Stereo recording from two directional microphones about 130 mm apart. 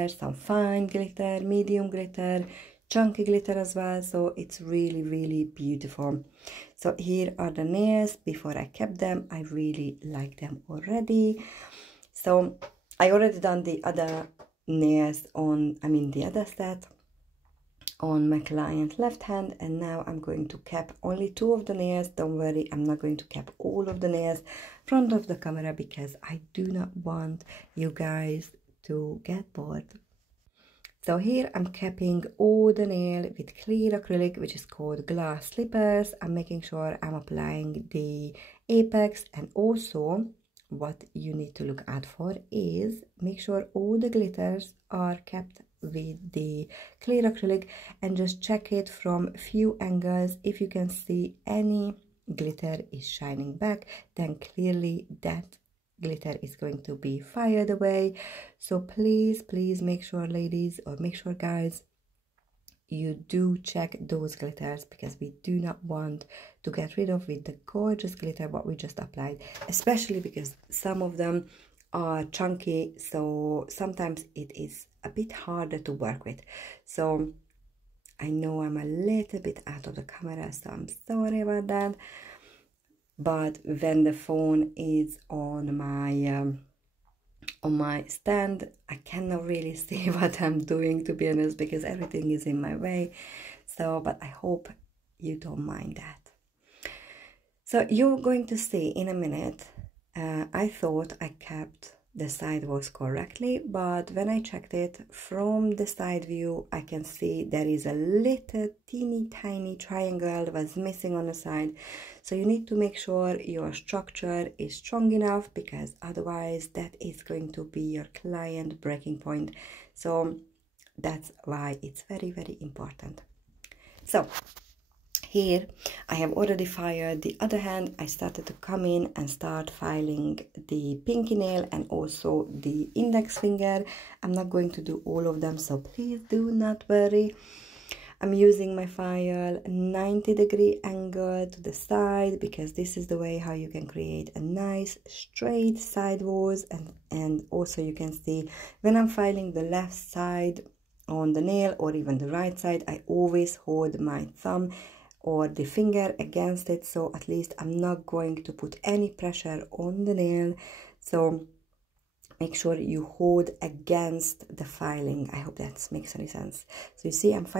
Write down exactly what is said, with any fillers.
some fine glitter, medium glitter, chunky glitter as well, so it's really really beautiful. So here are the nails before I kept them. I really like them already. So I already done the other nails on, I mean the other set on my client left hand, and now I'm going to cap only two of the nails. Don't worry, I'm not going to cap all of the nails front of the camera because I do not want you guys to get bored. So here I'm capping all the nail with clear acrylic, which is called glass slippers. I'm making sure I'm applying the apex, and also what you need to look out for is make sure all the glitters are kept with the clear acrylic, and just check it from few angles. If you can see any glitter is shining back, then clearly that glitter is going to be fired away. So please please make sure, ladies, or make sure guys, you do check those glitters, because we do not want to get rid of with the gorgeous glitter what we just applied, especially because some of them are chunky, so sometimes it is a bit harder to work with. So I know I'm a little bit out of the camera, so I'm sorry about that, but when the phone is on my um, on my stand, I cannot really see what I'm doing, to be honest, because everything is in my way. So but I hope you don't mind that. So you're going to see in a minute. uh, I thought I kept the sidewalls correctly, but when I checked it from the side view, I can see there is a little teeny tiny triangle that was missing on the side. So you need to make sure your structure is strong enough, because otherwise that is going to be your client breaking point. So that's why it's very very important. So here I have already fired the other hand. I started to come in and start filing the pinky nail and also the index finger. I'm not going to do all of them, so please do not worry. I'm using my file ninety degree angle to the side, because this is the way how you can create a nice straight sidewalls. And, and also you can see when I'm filing the left side on the nail, or even the right side, I always hold my thumb or the finger against it, so at least I'm not going to put any pressure on the nail. So make sure you hold against the filing. I hope that makes any sense. So you see I'm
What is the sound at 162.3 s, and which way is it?
Speech, 20° right (ahead or behind).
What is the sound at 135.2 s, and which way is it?
Speech, 30° right (ahead or behind).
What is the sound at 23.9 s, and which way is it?
Speech, 20° right (ahead or behind).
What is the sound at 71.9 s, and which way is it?
Speech, 15° right (ahead or behind).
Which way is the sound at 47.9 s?
20° right (ahead or behind).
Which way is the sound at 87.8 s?
15° right (ahead or behind).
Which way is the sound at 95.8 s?
20° right (ahead or behind).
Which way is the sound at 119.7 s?
20° right (ahead or behind).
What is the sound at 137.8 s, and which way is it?
Whispering, 10° right (ahead or behind).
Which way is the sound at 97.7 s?
20° right (ahead or behind).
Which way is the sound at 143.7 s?
15° right (ahead or behind).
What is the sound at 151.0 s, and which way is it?
Speech, 5° right (ahead or behind).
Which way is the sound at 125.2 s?
20° right (ahead or behind).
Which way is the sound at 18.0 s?
5° right (ahead or behind).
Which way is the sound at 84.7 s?
20° right (ahead or behind).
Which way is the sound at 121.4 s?
20° right (ahead or behind).